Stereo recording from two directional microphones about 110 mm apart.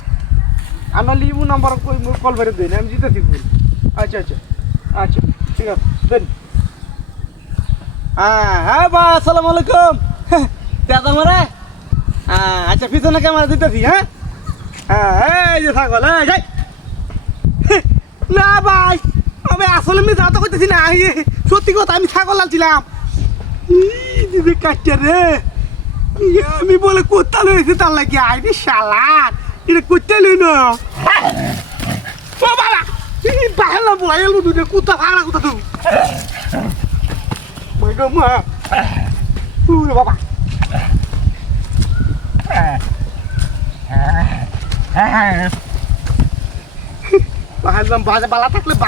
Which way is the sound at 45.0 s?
Centre (ahead or behind).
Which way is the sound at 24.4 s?
25° right (ahead or behind).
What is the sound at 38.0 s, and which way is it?
Speech, 15° right (ahead or behind).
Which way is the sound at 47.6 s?
20° right (ahead or behind).